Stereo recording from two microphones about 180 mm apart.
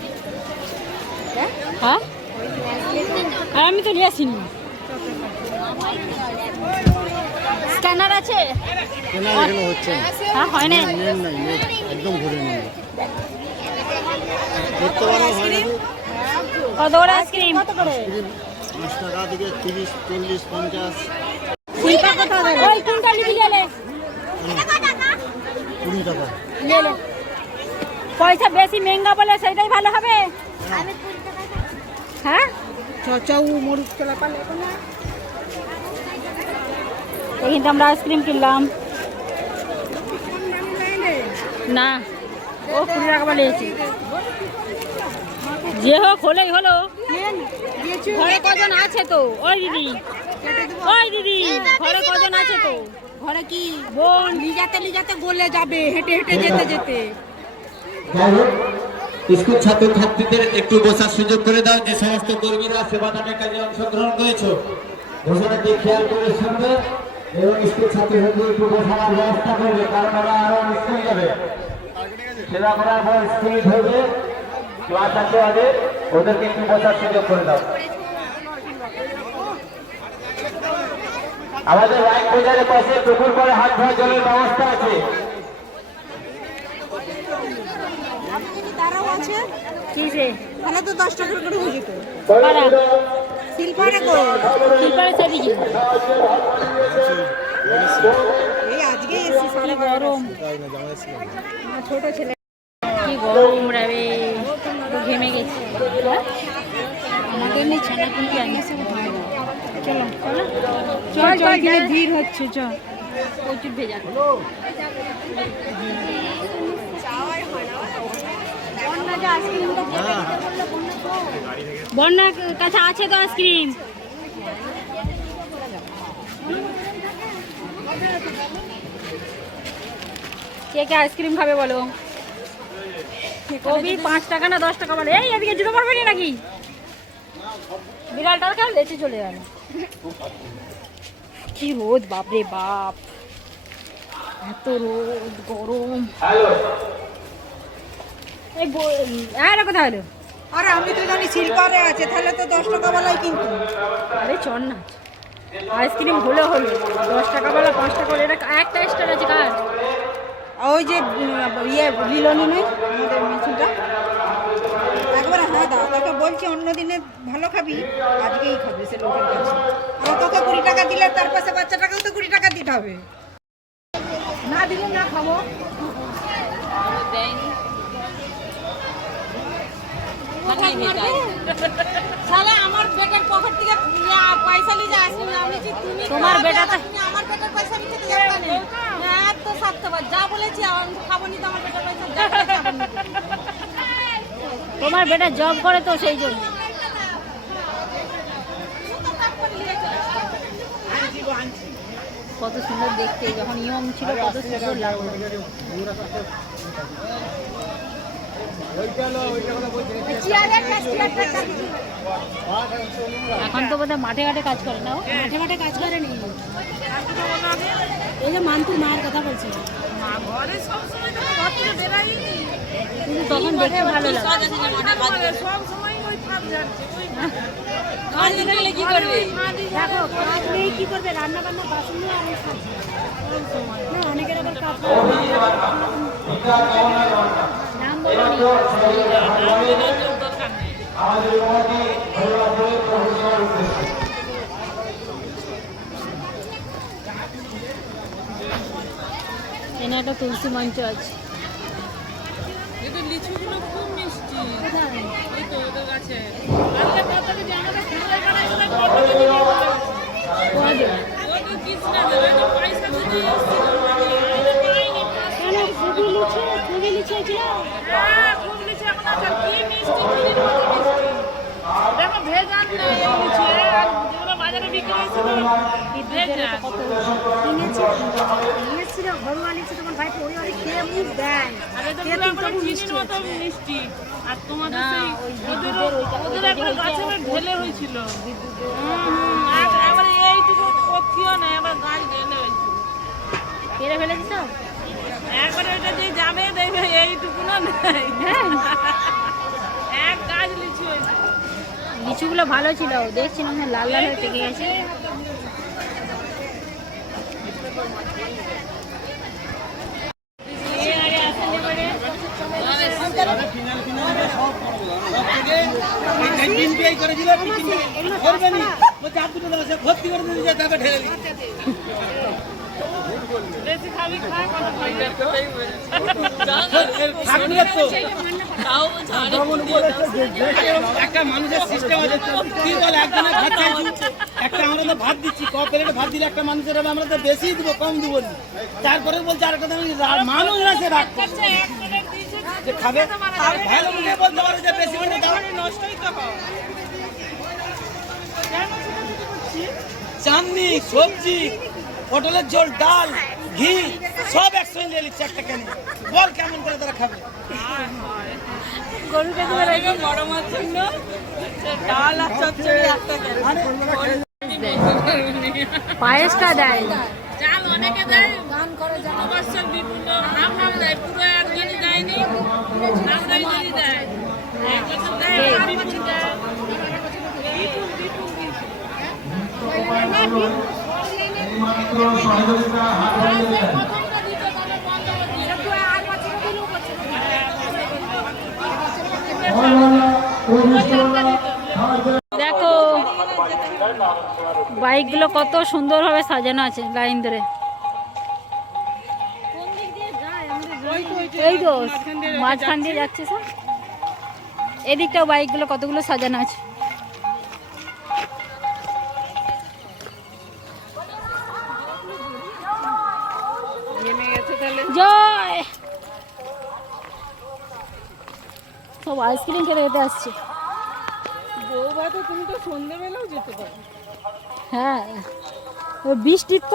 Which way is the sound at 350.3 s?
55° left (ahead or behind).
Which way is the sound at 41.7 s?
25° left (ahead or behind).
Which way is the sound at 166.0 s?
50° right (ahead or behind).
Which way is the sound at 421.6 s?
40° right (ahead or behind).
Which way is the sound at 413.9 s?
40° right (ahead or behind).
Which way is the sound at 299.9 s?
5° left (ahead or behind).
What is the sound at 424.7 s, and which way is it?
Speech, centre (ahead or behind).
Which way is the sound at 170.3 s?
45° right (ahead or behind).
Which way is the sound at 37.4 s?
10° left (ahead or behind).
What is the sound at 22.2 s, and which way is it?
Speech, 25° right (ahead or behind).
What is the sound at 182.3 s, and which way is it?
Speech, 25° right (ahead or behind).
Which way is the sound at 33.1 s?
60° right (ahead or behind).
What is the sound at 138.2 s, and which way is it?
A woman's voice, 10° left (ahead or behind).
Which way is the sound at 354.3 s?
50° left (ahead or behind).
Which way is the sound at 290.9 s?
10° left (ahead or behind).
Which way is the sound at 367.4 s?
65° left (ahead or behind).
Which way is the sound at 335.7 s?
40° left (ahead or behind).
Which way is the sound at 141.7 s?
Centre (ahead or behind).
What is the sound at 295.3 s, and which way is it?
Speech, 15° left (ahead or behind).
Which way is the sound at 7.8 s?
15° right (ahead or behind).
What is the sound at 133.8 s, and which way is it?
Speech, 5° right (ahead or behind).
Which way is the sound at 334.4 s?
45° left (ahead or behind).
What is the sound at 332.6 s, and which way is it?
Chatter, 75° left (ahead or behind).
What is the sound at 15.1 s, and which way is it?
Speech, 30° right (ahead or behind).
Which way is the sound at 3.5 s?
35° left (ahead or behind).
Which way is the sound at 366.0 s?
10° left (ahead or behind).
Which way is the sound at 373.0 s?
60° left (ahead or behind).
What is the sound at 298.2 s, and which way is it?
Speech, centre (ahead or behind).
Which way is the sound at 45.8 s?
35° left (ahead or behind).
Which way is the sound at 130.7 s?
Centre (ahead or behind).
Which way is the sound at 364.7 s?
65° left (ahead or behind).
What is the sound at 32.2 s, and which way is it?
Speech, 10° left (ahead or behind).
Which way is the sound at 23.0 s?
20° left (ahead or behind).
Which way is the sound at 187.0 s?
20° right (ahead or behind).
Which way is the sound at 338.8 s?
30° left (ahead or behind).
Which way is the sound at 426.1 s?
20° left (ahead or behind).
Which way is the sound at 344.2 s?
65° left (ahead or behind).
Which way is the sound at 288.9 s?
10° left (ahead or behind).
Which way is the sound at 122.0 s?
40° left (ahead or behind).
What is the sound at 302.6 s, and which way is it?
Speech, 15° left (ahead or behind).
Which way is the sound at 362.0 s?
15° left (ahead or behind).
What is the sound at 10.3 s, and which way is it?
A woman's voice, 5° left (ahead or behind).